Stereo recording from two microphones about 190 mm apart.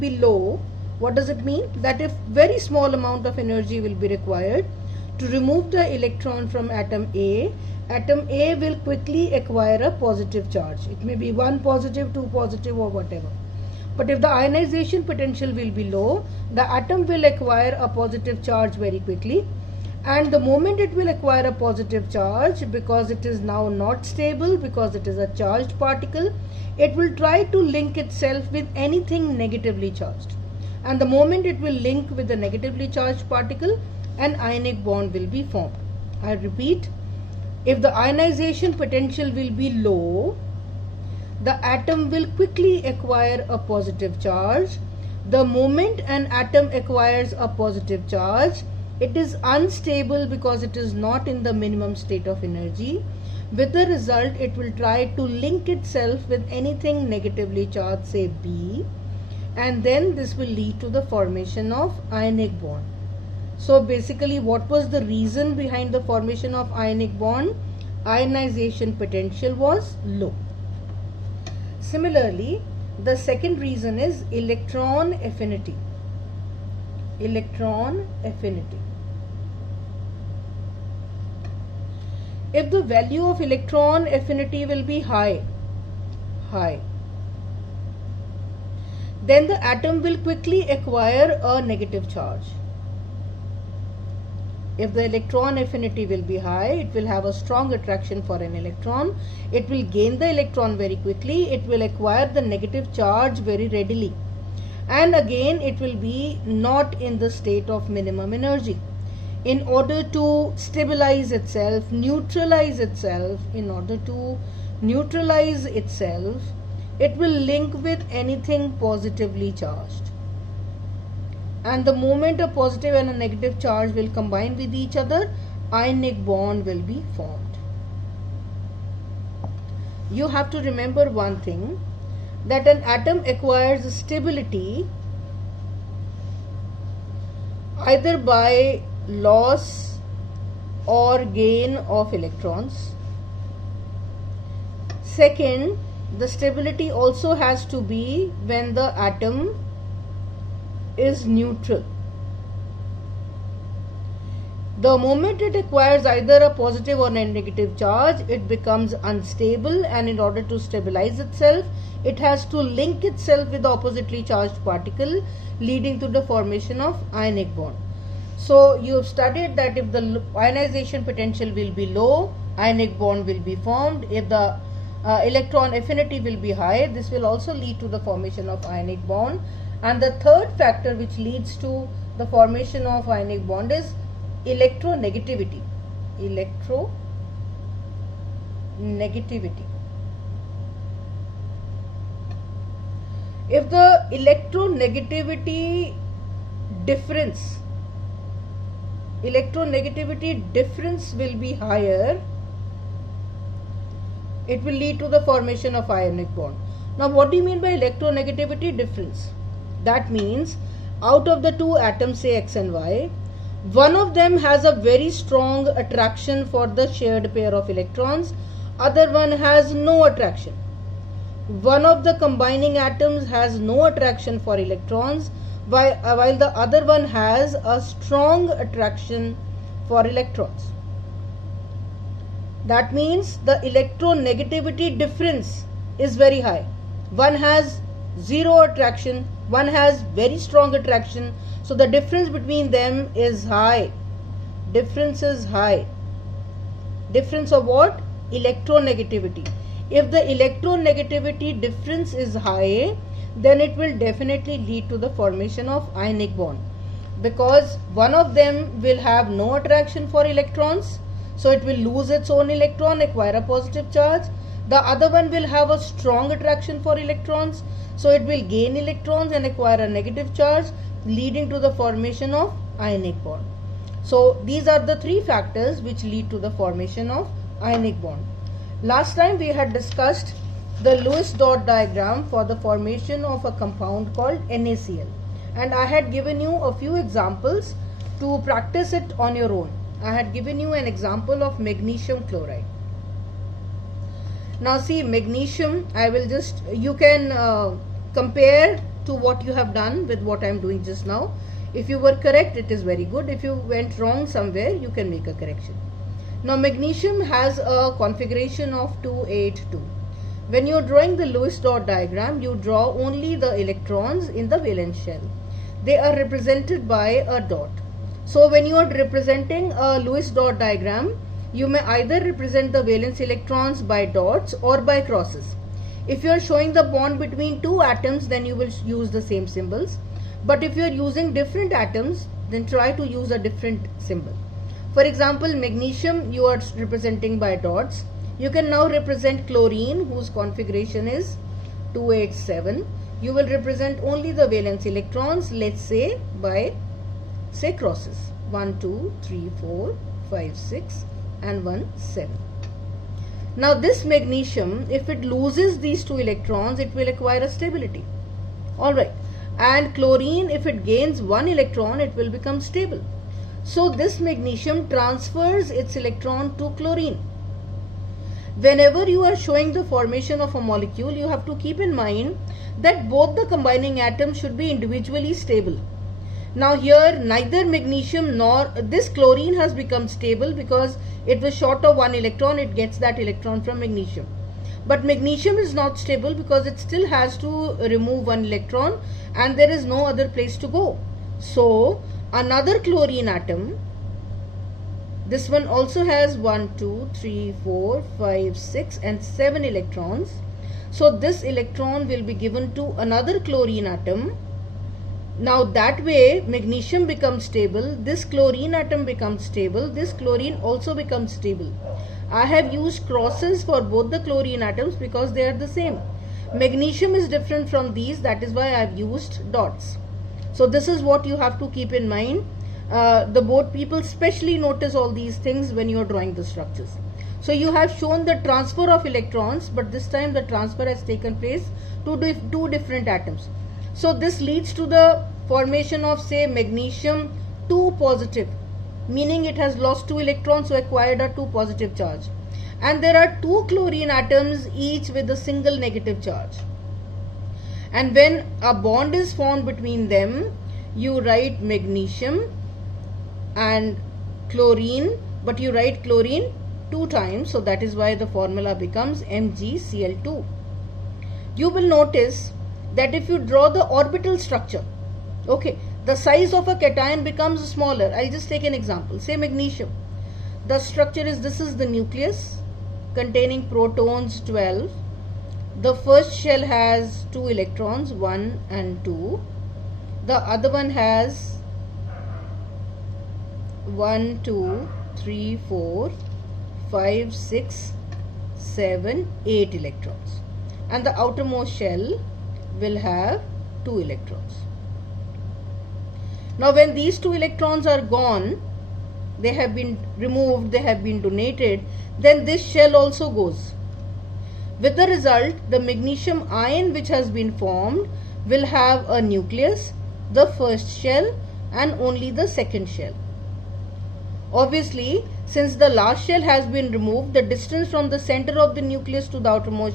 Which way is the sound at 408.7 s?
55° right (ahead or behind).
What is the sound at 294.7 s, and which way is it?
A woman's voice, 60° right (ahead or behind).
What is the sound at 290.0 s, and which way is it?
A woman's voice, 55° right (ahead or behind).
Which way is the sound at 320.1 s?
50° right (ahead or behind).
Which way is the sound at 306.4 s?
55° right (ahead or behind).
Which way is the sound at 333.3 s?
55° right (ahead or behind).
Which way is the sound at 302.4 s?
55° right (ahead or behind).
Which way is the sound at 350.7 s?
60° right (ahead or behind).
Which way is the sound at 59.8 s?
55° right (ahead or behind).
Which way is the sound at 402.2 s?
55° right (ahead or behind).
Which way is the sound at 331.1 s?
55° right (ahead or behind).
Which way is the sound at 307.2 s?
60° right (ahead or behind).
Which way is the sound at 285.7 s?
55° right (ahead or behind).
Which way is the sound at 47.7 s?
55° right (ahead or behind).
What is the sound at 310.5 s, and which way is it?
A woman's voice, 55° right (ahead or behind).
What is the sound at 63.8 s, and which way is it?
A woman's voice, 55° right (ahead or behind).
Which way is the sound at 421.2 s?
55° right (ahead or behind).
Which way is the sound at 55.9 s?
55° right (ahead or behind).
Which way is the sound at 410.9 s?
55° right (ahead or behind).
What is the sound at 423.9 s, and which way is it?
A woman's voice, 55° right (ahead or behind).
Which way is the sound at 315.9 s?
55° right (ahead or behind).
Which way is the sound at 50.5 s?
55° right (ahead or behind).